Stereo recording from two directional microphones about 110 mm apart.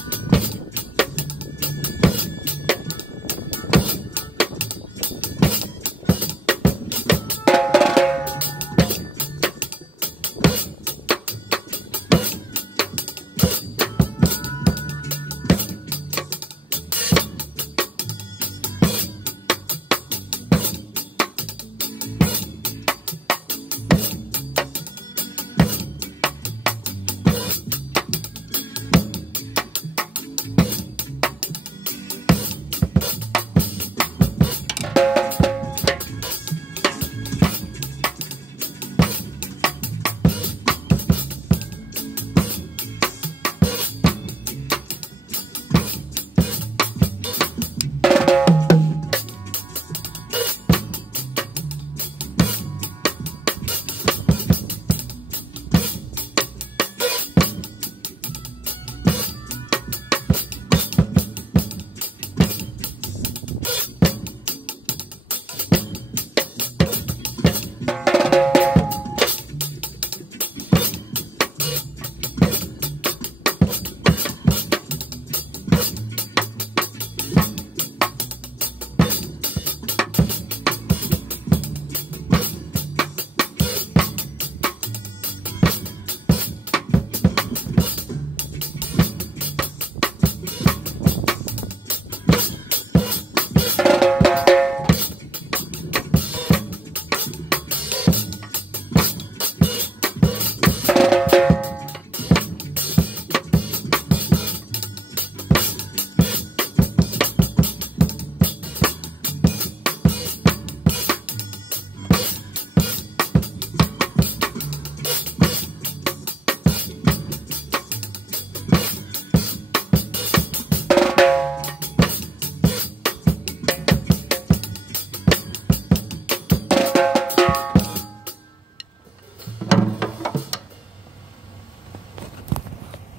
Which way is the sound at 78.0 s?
10° right (ahead or behind).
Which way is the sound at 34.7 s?
Centre (ahead or behind).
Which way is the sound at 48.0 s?
Centre (ahead or behind).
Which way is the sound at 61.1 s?
15° right (ahead or behind).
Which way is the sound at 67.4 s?
10° right (ahead or behind).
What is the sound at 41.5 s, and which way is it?
Music, 15° right (ahead or behind).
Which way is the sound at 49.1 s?
15° right (ahead or behind).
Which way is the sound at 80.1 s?
15° right (ahead or behind).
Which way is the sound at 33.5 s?
15° right (ahead or behind).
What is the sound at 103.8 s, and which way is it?
Music, 10° right (ahead or behind).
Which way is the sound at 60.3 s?
15° right (ahead or behind).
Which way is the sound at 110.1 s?
15° right (ahead or behind).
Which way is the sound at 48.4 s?
15° left (ahead or behind).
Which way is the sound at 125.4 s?
15° right (ahead or behind).